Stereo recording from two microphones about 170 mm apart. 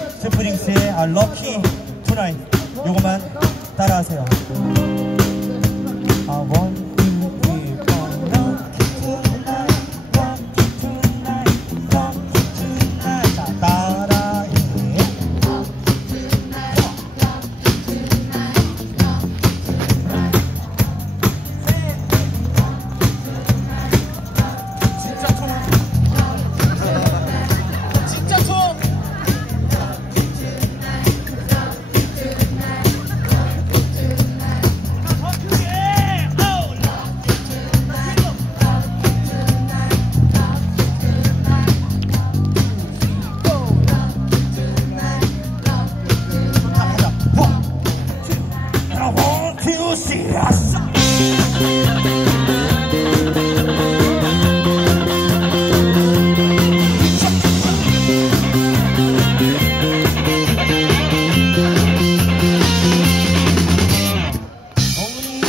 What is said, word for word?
스프링스의 아, 럭키 투나잇 요거만 따라하세요. I want you to be lucky tonight, lucky tonight, lucky tonight. 자, 따라해. 진짜 총. 진짜 총.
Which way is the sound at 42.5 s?
5° right (ahead or behind).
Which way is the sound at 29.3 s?
40° left (ahead or behind).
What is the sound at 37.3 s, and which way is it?
Music, centre (ahead or behind).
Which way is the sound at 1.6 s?
Centre (ahead or behind).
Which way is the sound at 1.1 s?
10° right (ahead or behind).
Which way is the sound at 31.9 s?
45° left (ahead or behind).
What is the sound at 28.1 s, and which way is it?
Music, 30° left (ahead or behind).